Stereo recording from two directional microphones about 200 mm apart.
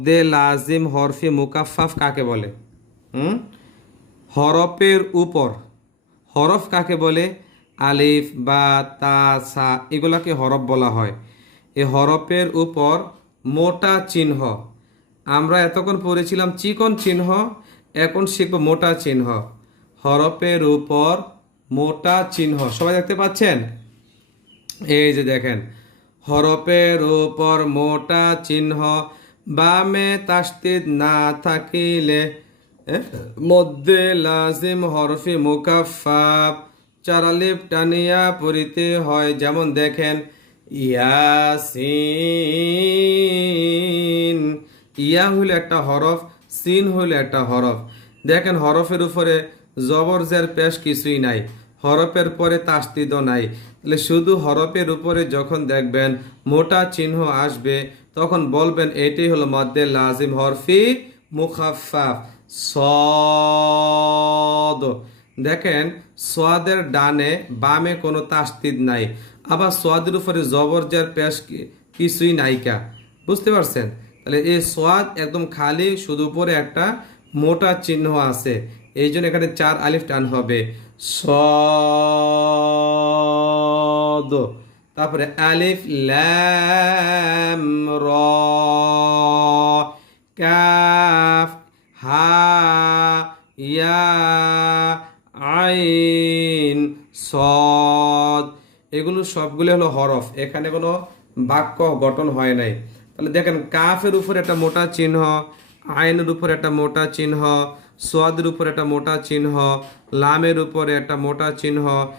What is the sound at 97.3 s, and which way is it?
Mantra, 50° left (ahead or behind).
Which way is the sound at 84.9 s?
50° left (ahead or behind).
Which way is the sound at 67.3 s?
55° left (ahead or behind).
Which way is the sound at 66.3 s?
55° left (ahead or behind).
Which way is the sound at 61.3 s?
55° left (ahead or behind).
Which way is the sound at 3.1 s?
40° left (ahead or behind).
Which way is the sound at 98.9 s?
55° left (ahead or behind).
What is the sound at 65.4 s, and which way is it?
A man's voice, 55° left (ahead or behind).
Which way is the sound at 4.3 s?
50° left (ahead or behind).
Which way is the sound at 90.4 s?
50° left (ahead or behind).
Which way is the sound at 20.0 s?
55° left (ahead or behind).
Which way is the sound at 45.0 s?
60° left (ahead or behind).